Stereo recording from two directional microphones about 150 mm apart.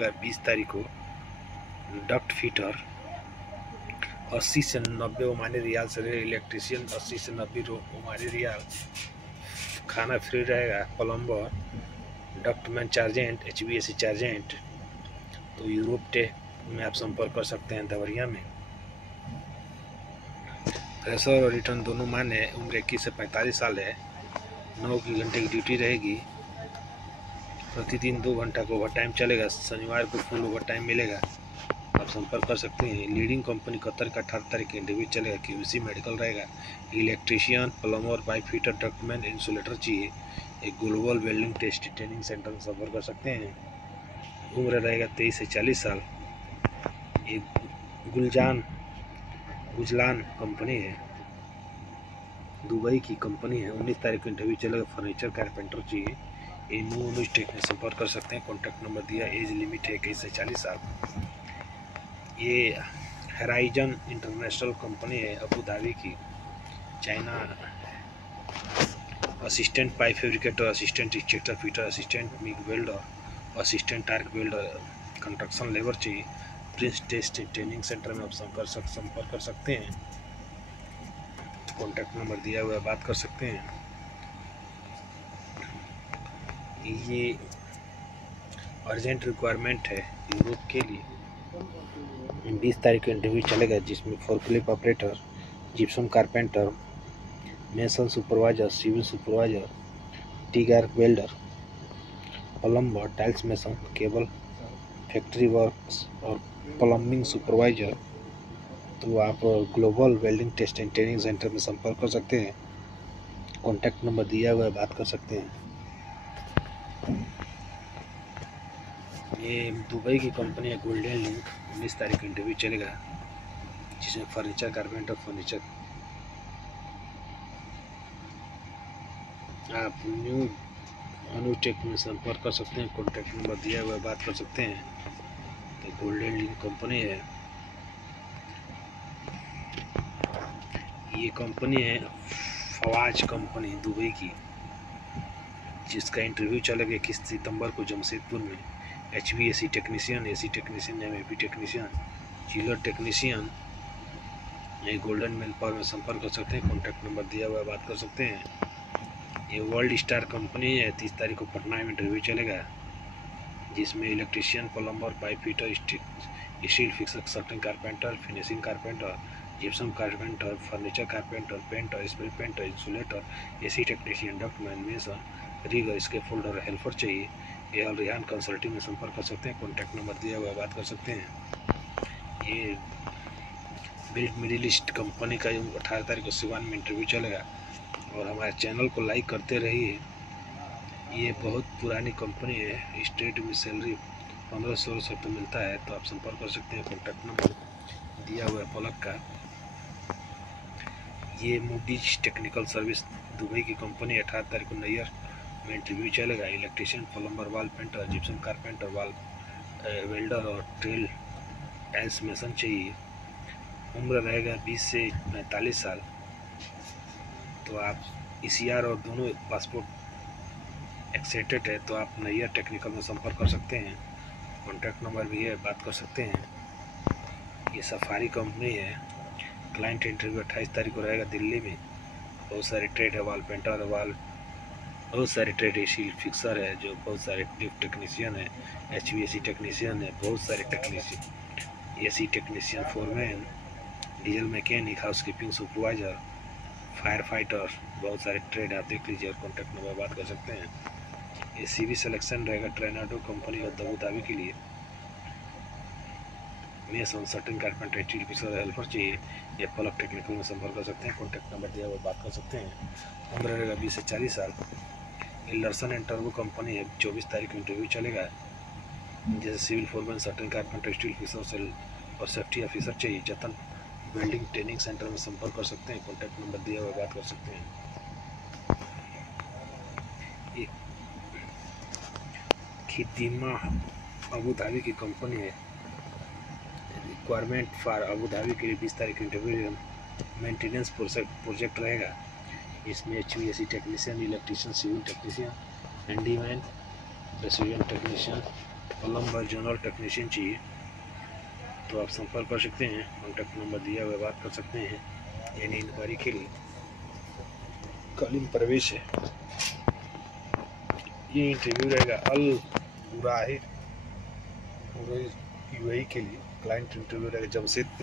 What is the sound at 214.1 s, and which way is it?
Speech, centre (ahead or behind).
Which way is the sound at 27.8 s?
5° right (ahead or behind).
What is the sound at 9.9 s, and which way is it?
Speech, centre (ahead or behind).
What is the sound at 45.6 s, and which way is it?
Speech, 5° left (ahead or behind).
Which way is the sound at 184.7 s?
5° right (ahead or behind).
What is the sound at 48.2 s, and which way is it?
Speech, 5° left (ahead or behind).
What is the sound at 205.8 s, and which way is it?
Speech, 10° right (ahead or behind).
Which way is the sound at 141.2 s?
5° left (ahead or behind).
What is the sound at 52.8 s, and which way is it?
Speech, 5° left (ahead or behind).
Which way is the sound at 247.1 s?
5° right (ahead or behind).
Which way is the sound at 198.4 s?
5° right (ahead or behind).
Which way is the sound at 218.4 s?
10° right (ahead or behind).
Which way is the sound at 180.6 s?
5° right (ahead or behind).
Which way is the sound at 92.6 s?
5° right (ahead or behind).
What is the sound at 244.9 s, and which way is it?
Speech, 10° left (ahead or behind).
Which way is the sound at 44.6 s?
5° left (ahead or behind).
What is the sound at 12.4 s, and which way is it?
Speech, centre (ahead or behind).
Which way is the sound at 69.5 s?
Centre (ahead or behind).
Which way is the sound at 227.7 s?
5° right (ahead or behind).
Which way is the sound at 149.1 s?
5° right (ahead or behind).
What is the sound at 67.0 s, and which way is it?
Speech, 5° right (ahead or behind).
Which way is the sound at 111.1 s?
5° right (ahead or behind).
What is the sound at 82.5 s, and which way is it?
Speech, 5° right (ahead or behind).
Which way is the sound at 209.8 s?
10° right (ahead or behind).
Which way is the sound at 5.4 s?
5° right (ahead or behind).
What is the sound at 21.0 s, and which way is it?
Speech, 10° right (ahead or behind).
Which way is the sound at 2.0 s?
10° right (ahead or behind).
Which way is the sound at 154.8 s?
Centre (ahead or behind).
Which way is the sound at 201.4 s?
Centre (ahead or behind).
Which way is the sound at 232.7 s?
Centre (ahead or behind).